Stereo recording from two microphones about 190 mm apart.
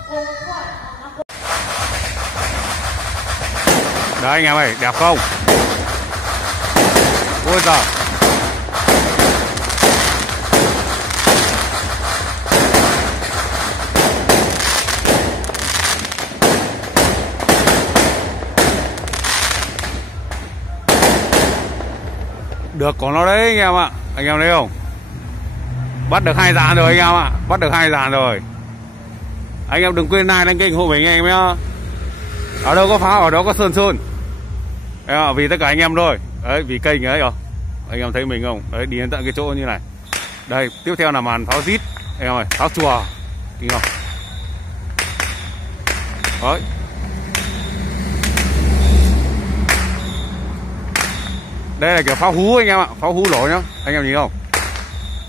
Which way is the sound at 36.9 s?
15° right (ahead or behind).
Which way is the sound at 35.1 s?
10° right (ahead or behind).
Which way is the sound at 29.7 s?
15° right (ahead or behind).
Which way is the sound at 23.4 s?
15° right (ahead or behind).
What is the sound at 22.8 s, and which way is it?
Speech, 15° right (ahead or behind).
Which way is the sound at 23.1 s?
Centre (ahead or behind).